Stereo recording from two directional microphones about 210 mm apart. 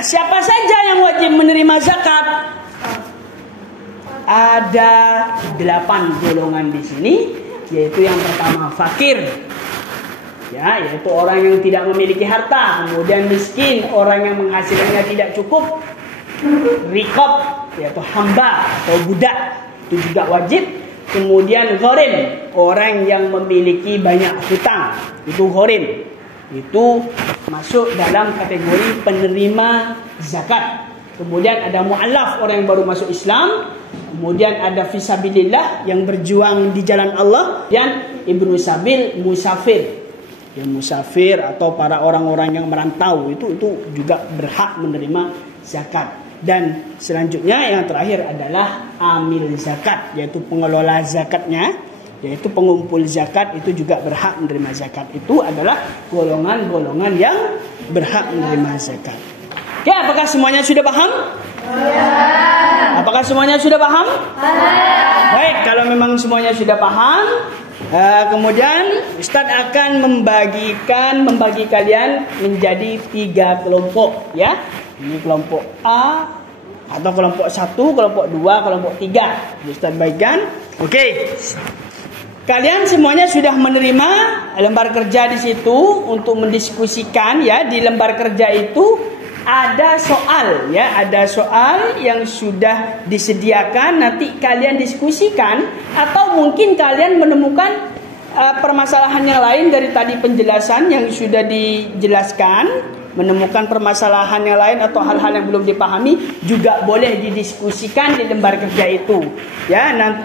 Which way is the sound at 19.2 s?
40° left (ahead or behind).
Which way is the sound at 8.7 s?
45° left (ahead or behind).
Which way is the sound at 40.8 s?
35° left (ahead or behind).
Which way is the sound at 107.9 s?
30° left (ahead or behind).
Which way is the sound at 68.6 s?
40° left (ahead or behind).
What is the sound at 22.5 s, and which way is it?
A woman's voice, 40° left (ahead or behind).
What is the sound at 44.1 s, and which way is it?
Speech, 40° left (ahead or behind).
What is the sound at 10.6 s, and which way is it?
A woman's voice, 35° left (ahead or behind).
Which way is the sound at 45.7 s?
30° left (ahead or behind).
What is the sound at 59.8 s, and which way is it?
Speech, 30° left (ahead or behind).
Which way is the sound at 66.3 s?
30° left (ahead or behind).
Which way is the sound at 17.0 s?
35° left (ahead or behind).